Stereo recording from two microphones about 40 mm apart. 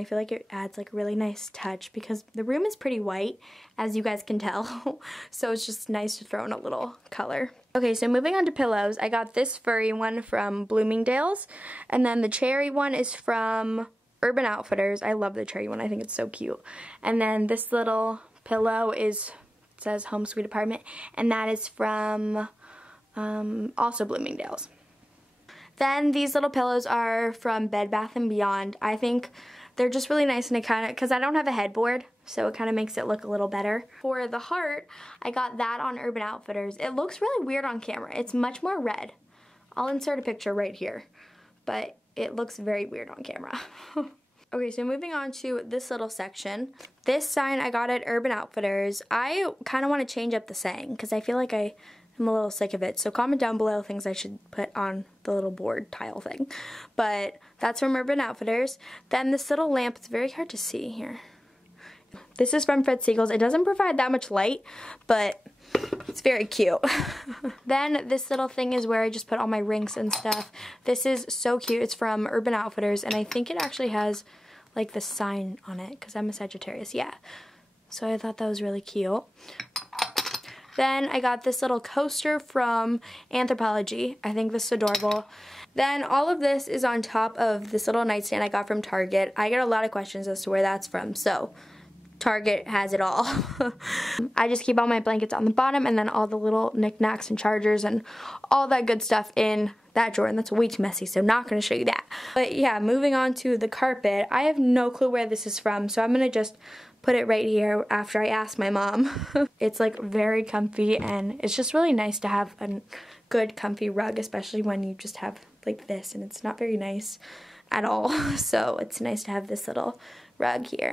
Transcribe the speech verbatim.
I feel like it adds like a really nice touch because the room is pretty white, as you guys can tell. So it's just nice to throw in a little color. Okay, so moving on to pillows, I got this furry one from Bloomingdale's, and then the cherry one is from Urban Outfitters. I love the cherry one, I think it's so cute. And then this little pillow is, it says Home Sweet Apartment, and that is from um, also Bloomingdale's. Then these little pillows are from Bed Bath and Beyond. I think they're just really nice, and it kind of, because I don't have a headboard, so it kind of makes it look a little better. For the heart, I got that on Urban Outfitters. It looks really weird on camera. It's much more red. I'll insert a picture right here, but it looks very weird on camera. Okay, so moving on to this little section. This sign I got at Urban Outfitters. I kind of want to change up the saying because I feel like I am a little sick of it. So comment down below things I should put on the little board tile thing. But that's from Urban Outfitters. Then this little lamp, it's very hard to see here. This is from Fred Siegel's. It doesn't provide that much light, but it's very cute. Then this little thing is where I just put all my rings and stuff. This is so cute. It's from Urban Outfitters, and I think it actually has like the sign on it because I'm a Sagittarius. Yeah. So I thought that was really cute. Then I got this little coaster from Anthropologie. I think this is adorable. Then all of this is on top of this little nightstand I got from Target. I get a lot of questions as to where that's from, so Target has it all. I just keep all my blankets on the bottom and then all the little knickknacks and chargers and all that good stuff in that drawer, and that's way too messy, so I'm not going to show you that. But yeah, moving on to the carpet. I have no clue where this is from, so I'm going to just put it right here after I ask my mom. It's like very comfy, and it's just really nice to have a good comfy rug, especially when you just have like this and it's not very nice at all. So it's nice to have this little rug here.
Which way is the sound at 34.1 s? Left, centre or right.
Centre.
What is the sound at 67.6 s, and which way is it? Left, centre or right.
Speech, centre.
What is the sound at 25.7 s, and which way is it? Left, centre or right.
A woman's voice, centre.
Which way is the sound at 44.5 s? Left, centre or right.
Centre.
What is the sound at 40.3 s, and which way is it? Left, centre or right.
Speech, centre.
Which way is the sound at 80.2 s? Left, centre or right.
Centre.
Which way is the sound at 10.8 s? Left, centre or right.
Right.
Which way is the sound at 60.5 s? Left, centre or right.
Centre.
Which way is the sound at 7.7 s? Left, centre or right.
Centre.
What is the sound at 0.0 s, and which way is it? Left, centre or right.
Speech, centre.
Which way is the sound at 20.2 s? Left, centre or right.
Right.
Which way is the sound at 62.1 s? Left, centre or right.
Left.